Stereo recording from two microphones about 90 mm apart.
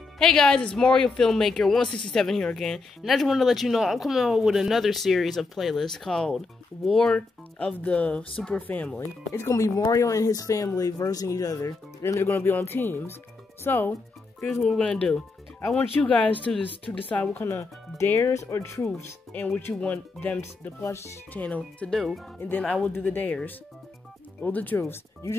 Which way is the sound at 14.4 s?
10° left (ahead or behind).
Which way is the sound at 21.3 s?
15° left (ahead or behind).